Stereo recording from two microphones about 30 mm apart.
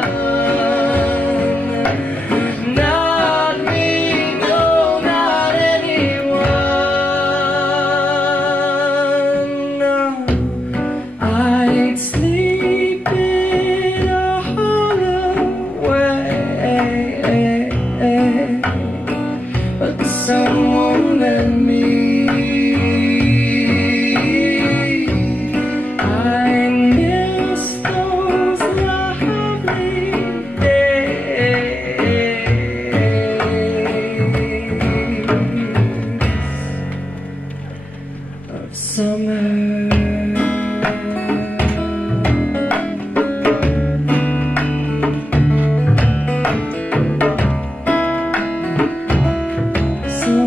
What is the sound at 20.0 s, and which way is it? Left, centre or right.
Music, left.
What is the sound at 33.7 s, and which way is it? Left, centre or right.
Music, left.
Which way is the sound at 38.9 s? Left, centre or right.
Left.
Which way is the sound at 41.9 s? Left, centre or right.
Left.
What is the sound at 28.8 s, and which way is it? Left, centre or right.
Music, left.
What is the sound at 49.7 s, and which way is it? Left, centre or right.
Music, left.